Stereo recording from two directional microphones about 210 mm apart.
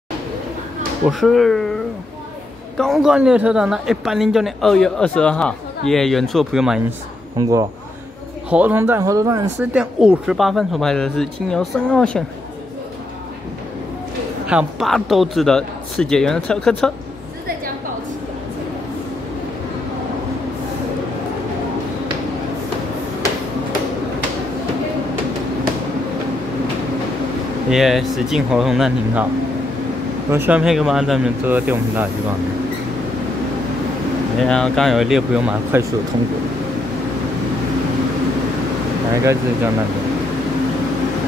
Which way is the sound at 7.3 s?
15° right (ahead or behind).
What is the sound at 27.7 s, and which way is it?
Speech, centre (ahead or behind).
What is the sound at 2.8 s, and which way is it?
A man's voice, centre (ahead or behind).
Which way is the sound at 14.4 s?
5° right (ahead or behind).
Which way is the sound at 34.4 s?
Centre (ahead or behind).